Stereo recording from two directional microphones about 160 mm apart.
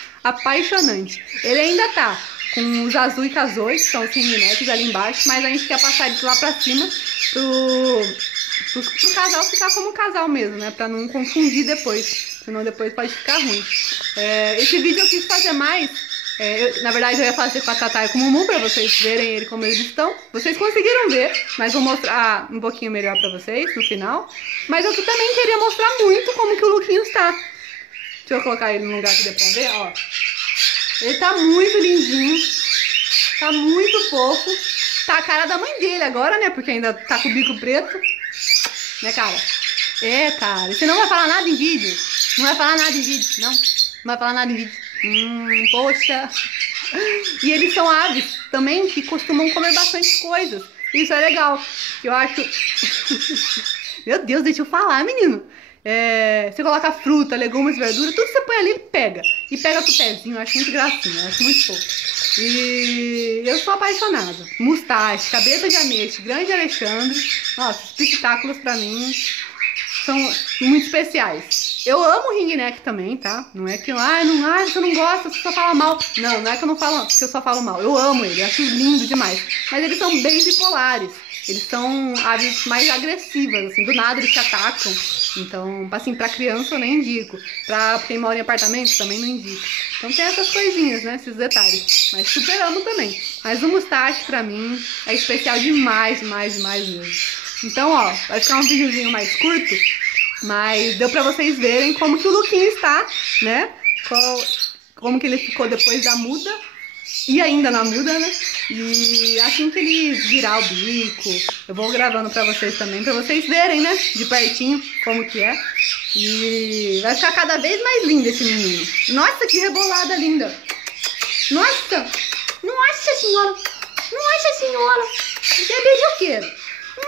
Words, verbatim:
apaixonante. Ele ainda tá com os Azul e Kazoi, que são os ringneck ali embaixo, mas a gente quer passar eles lá pra cima pro, pro, pro casal ficar como casal mesmo, né? Pra não confundir depois, senão depois pode ficar ruim. É, esse vídeo eu quis fazer mais, é, eu, na verdade eu ia fazer com a Tatá e com o Mumu, pra vocês verem ele como eles estão. Vocês conseguiram ver, mas vou mostrar um pouquinho melhor pra vocês no final. Mas eu também queria mostrar muito como que o Luquinho está. Deixa eu colocar ele no lugar que dê pra ver, ó. Ele tá muito lindinho, tá muito fofo. Tá a cara da mãe dele agora, né? Porque ainda tá com o bico preto. Né, cara? É, cara. Você não vai falar nada em vídeo? Não vai falar nada em vídeo, não? Não vai falar nada em vídeo. Hum, poxa. E eles são aves também que costumam comer bastante coisas. Isso é legal. Eu acho... Meu Deus, deixa eu falar, menino. É, você coloca fruta, legumes, verdura, tudo que você põe ali, ele pega. E pega com o pezinho, eu acho muito gracinha, eu acho muito fofo. E eu sou apaixonada. Mustache, cabeça de ameixe, grande Alexandre. Nossa, os pisitáculos pra mim são muito especiais. Eu amo ringneck também, tá? Não é que, ah, não, ah, você não gosta, você só fala mal. Não, não é que eu não falo, que eu só falo mal. Eu amo ele, eu acho lindo demais. Mas eles são bem bipolares. Eles são aves mais agressivas, assim, do nada eles se atacam. Então, assim, pra criança eu nem indico. Pra quem mora em apartamento também não indico. Então tem essas coisinhas, né, esses detalhes. Mas super amo também. Mas o mustache pra mim é especial demais, demais, demais mesmo. Então, ó, vai ficar um videozinho mais curto. Mas deu pra vocês verem como que o Luquinho está, né? Qual, como que ele ficou depois da muda. E ainda na muda, né? E assim que ele virar o bico, eu vou gravando pra vocês também, pra vocês verem, né? De pertinho como que é. E vai ficar cada vez mais lindo esse menino. Nossa, que rebolada linda! Nossa! Nossa senhora! Nossa senhora! Você é beijoqueiro!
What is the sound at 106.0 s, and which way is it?
Speech, 20° right (ahead or behind).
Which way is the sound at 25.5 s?
20° right (ahead or behind).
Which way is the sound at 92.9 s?
5° right (ahead or behind).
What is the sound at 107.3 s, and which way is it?
Speech, centre (ahead or behind).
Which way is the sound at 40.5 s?
15° right (ahead or behind).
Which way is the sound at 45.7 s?
15° right (ahead or behind).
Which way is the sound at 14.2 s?
5° right (ahead or behind).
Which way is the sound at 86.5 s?
15° right (ahead or behind).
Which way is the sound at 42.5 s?
5° right (ahead or behind).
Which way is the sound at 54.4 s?
Centre (ahead or behind).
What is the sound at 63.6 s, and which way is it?
Speech, 10° right (ahead or behind).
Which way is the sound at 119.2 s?
5° right (ahead or behind).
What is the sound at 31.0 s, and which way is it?
Speech, 10° right (ahead or behind).